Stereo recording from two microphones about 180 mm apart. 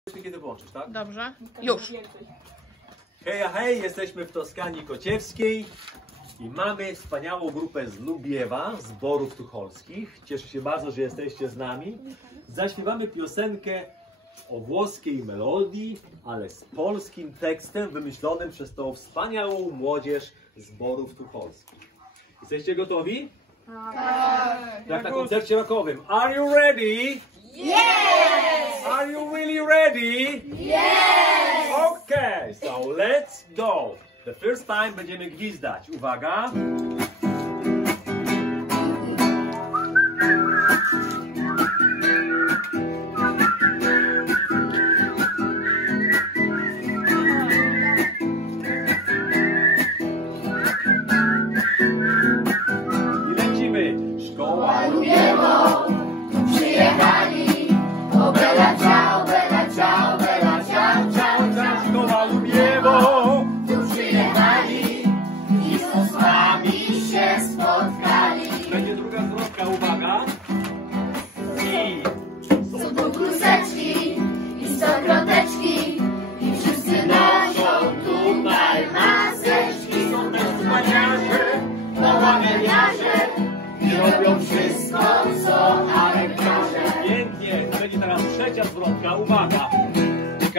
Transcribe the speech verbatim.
Kiedy włączysz, tak? Dobrze, już. Hej, hej, jesteśmy w Toskanii Kociewskiej i mamy wspaniałą grupę z Lubiewa, z Borów Tucholskich. Cieszę się bardzo, że jesteście z nami. Zaśpiewamy piosenkę o włoskiej melodii, ale z polskim tekstem wymyślonym przez tą wspaniałą młodzież z Borów Tucholskich. Jesteście gotowi? Tak. Jak na koncercie rockowym. Are you ready? Yes! Are you really ready? Yes! Okay, so let's go. The first time będziemy gwizdać. Uwaga! I lecimy. Szkoła Lubiewo, tu przyjechali. O bella ciao, bella ciao, bella ciao, ciao, ciao. Szkoła Lubiewo, tu przyjechali i z nami się spotkali. Będzie druga zwrotka, uwaga. I są tu kluseczki i stokroteczki i wszyscy noszą tutaj maseczki. Są też cwaniarze, połamieniarze i robią wszystko, co ale każę. Pięknie, będzie teraz trzecia zwrotka, uwaga.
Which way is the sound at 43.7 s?
35° left (ahead or behind).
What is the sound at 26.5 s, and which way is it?
Speech, 5° left (ahead or behind).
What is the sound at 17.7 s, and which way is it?
Speech, 15° left (ahead or behind).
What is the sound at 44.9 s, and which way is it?
Whistling, 50° left (ahead or behind).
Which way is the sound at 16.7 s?
Centre (ahead or behind).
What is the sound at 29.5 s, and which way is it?
Speech, centre (ahead or behind).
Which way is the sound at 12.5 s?
25° right (ahead or behind).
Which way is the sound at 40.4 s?
15° left (ahead or behind).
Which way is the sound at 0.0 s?
Centre (ahead or behind).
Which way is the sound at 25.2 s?
30° left (ahead or behind).